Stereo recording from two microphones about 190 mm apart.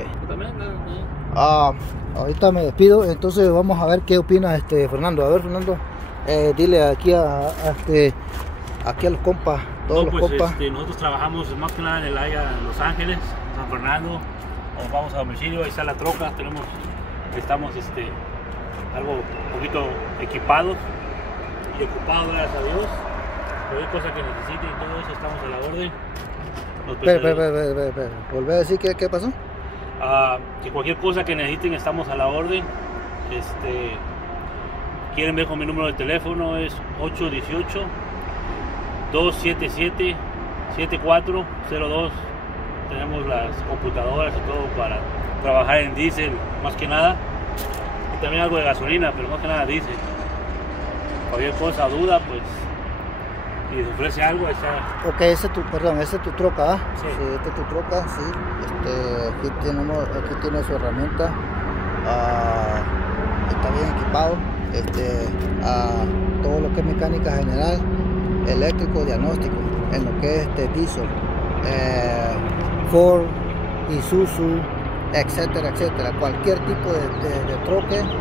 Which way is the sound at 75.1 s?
Centre (ahead or behind).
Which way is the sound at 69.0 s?
Centre (ahead or behind).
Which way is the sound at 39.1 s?
Centre (ahead or behind).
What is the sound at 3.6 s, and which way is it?
Speech, 30° left (ahead or behind).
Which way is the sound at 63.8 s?
5° left (ahead or behind).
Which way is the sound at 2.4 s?
35° left (ahead or behind).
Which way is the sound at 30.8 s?
Centre (ahead or behind).